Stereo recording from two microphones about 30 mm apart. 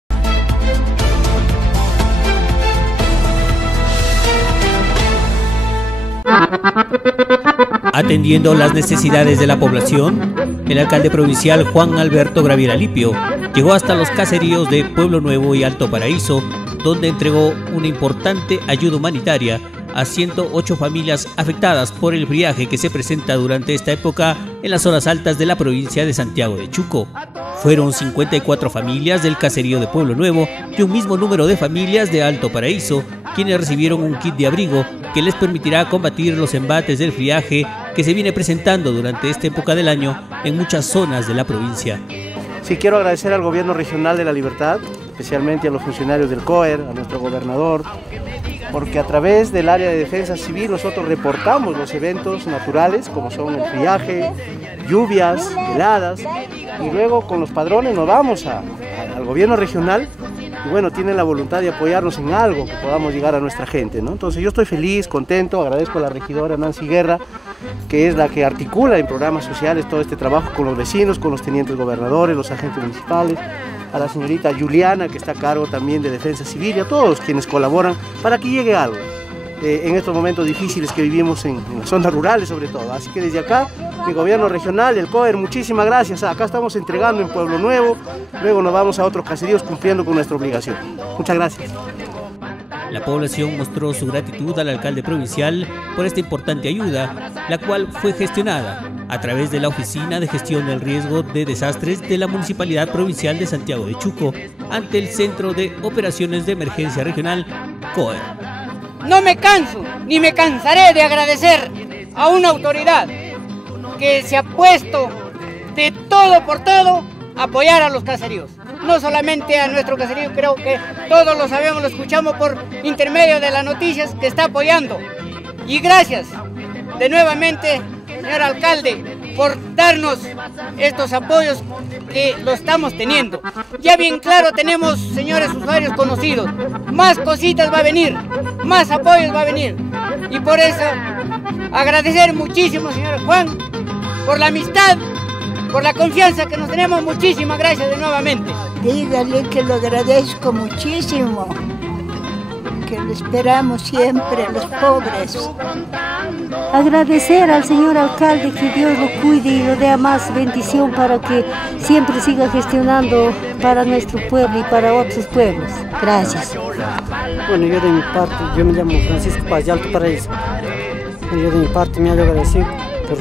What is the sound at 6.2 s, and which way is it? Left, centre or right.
Music, right.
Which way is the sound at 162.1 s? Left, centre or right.
Centre.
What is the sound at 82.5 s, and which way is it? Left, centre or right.
Speech, right.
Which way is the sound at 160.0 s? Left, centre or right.
Centre.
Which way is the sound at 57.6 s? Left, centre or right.
Right.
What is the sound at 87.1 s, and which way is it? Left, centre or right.
Speech, right.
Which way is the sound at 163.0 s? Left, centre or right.
Right.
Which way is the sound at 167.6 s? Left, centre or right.
Right.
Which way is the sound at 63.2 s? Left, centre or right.
Centre.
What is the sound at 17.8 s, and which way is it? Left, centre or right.
Speech, centre.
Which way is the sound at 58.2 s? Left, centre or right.
Right.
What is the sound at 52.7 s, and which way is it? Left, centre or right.
Speech, centre.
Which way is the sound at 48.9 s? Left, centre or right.
Centre.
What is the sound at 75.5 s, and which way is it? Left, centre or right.
Speech, right.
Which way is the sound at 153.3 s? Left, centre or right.
Centre.